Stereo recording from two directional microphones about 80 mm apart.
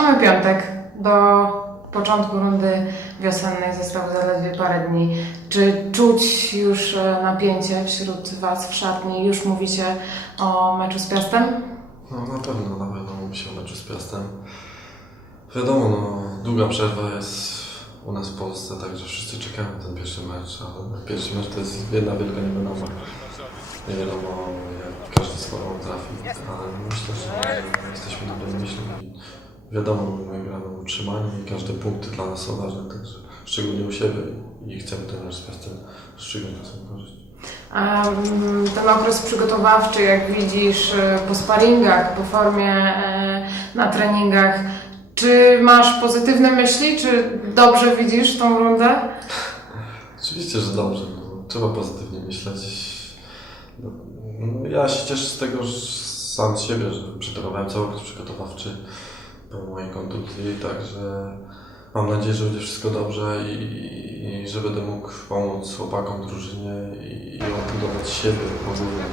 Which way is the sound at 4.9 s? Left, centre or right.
Right.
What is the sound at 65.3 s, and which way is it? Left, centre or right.
Speech, centre.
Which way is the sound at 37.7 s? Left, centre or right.
Right.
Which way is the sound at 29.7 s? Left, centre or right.
Centre.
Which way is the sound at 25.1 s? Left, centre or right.
Centre.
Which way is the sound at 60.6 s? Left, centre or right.
Centre.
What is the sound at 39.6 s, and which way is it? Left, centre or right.
A woman's voice, right.